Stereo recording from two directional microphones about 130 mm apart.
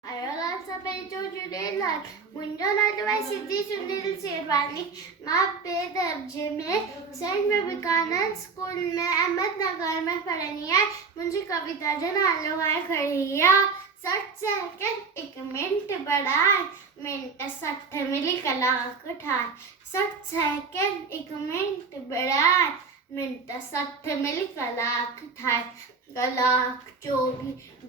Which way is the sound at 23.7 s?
20° left (ahead or behind).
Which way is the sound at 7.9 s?
25° left (ahead or behind).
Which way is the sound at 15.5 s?
20° left (ahead or behind).